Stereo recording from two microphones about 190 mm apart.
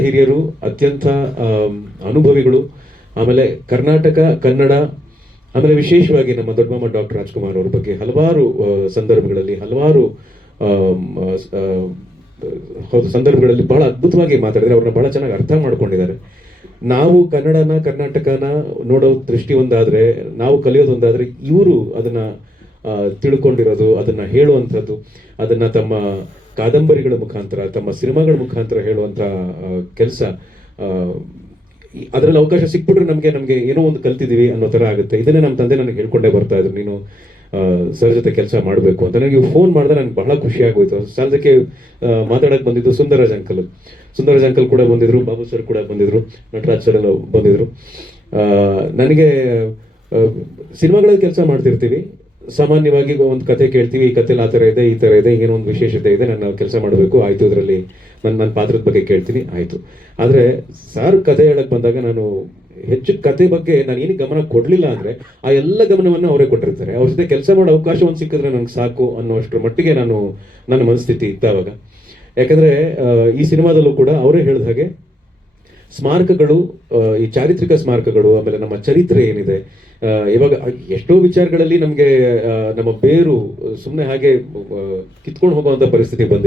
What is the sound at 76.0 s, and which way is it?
A man's voice, 50° right (ahead or behind).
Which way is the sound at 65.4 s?
50° right (ahead or behind).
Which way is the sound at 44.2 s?
50° right (ahead or behind).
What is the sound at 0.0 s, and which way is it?
A man's voice, 45° right (ahead or behind).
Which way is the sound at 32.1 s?
45° right (ahead or behind).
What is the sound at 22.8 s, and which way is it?
A man's voice, 45° right (ahead or behind).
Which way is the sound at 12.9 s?
50° right (ahead or behind).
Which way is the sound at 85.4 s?
45° right (ahead or behind).